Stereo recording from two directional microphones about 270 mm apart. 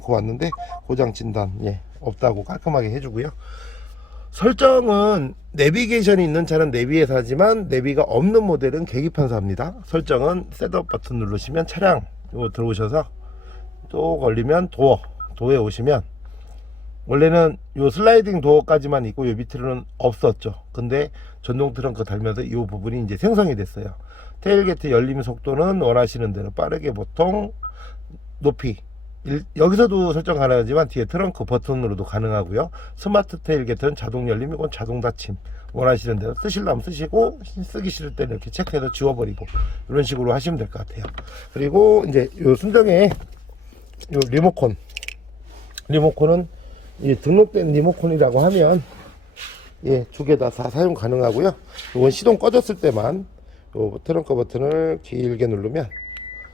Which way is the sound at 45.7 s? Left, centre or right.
Centre.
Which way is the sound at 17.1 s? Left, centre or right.
Centre.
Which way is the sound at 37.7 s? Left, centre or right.
Centre.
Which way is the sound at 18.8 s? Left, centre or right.
Centre.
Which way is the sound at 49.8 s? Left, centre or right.
Centre.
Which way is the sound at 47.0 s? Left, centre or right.
Right.